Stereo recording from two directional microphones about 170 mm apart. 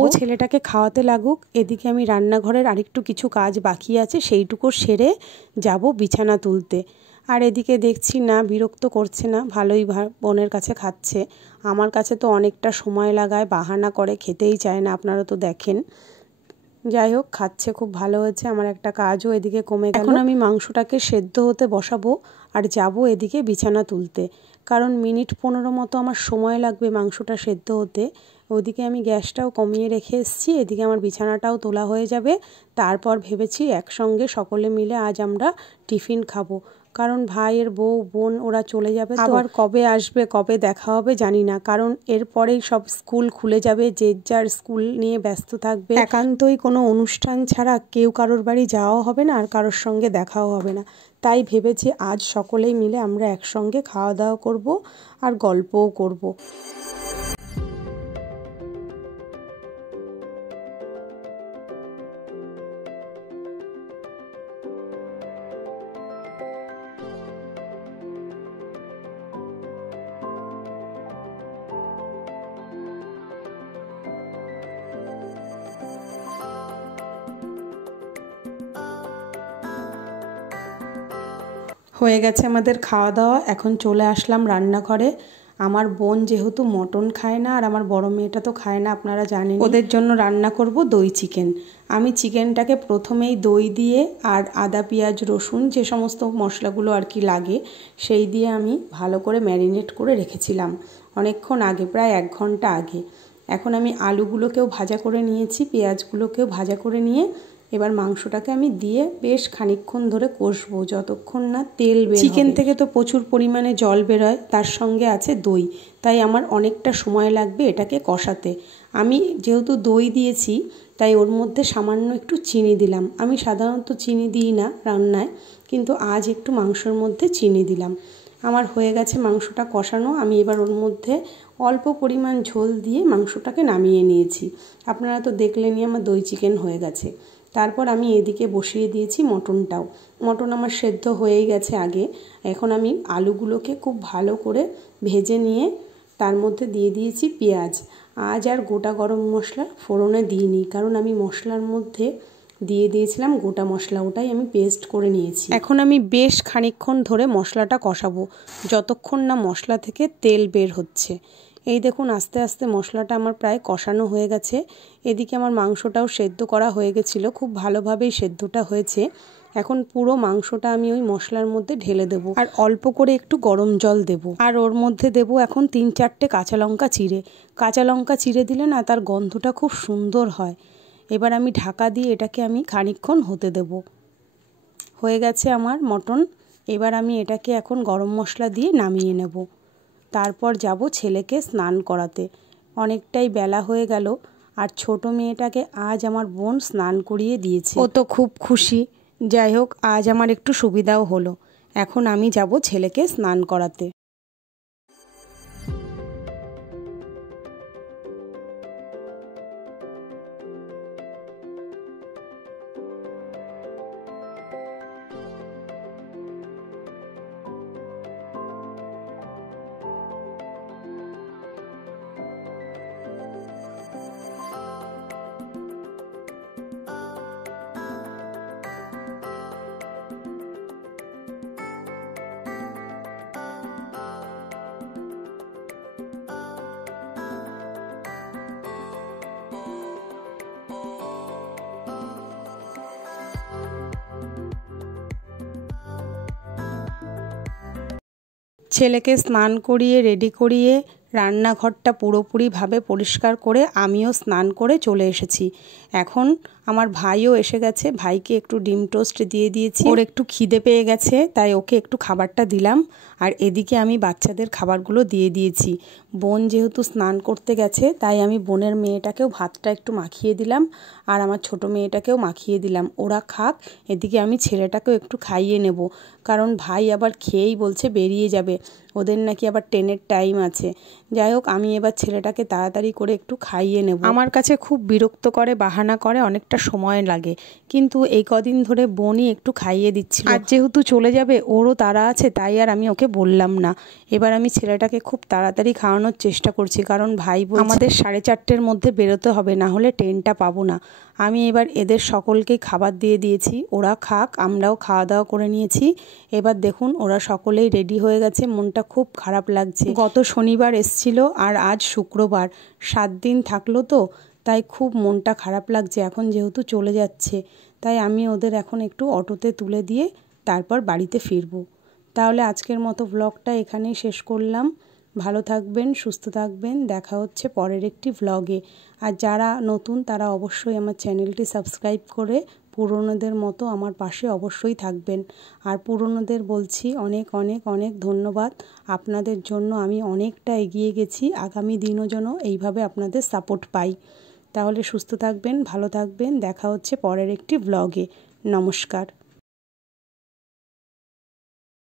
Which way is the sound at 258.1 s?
45° right (ahead or behind).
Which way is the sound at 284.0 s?
55° right (ahead or behind).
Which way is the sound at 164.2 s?
35° right (ahead or behind).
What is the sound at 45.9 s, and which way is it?
Speech, 40° right (ahead or behind).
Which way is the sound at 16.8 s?
30° right (ahead or behind).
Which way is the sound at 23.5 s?
35° right (ahead or behind).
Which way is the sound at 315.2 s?
40° right (ahead or behind).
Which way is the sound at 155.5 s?
40° right (ahead or behind).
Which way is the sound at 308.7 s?
40° right (ahead or behind).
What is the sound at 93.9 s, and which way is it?
Speech, 35° right (ahead or behind).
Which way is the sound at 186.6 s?
40° right (ahead or behind).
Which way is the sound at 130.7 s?
25° right (ahead or behind).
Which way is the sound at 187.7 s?
30° right (ahead or behind).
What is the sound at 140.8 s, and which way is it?
A woman's voice, 30° right (ahead or behind).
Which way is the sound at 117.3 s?
40° right (ahead or behind).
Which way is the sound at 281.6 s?
35° right (ahead or behind).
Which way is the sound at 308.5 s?
30° right (ahead or behind).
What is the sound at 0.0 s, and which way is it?
A woman's voice, 50° right (ahead or behind).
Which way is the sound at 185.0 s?
35° right (ahead or behind).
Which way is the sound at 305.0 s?
40° right (ahead or behind).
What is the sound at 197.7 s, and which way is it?
A woman's voice, 50° right (ahead or behind).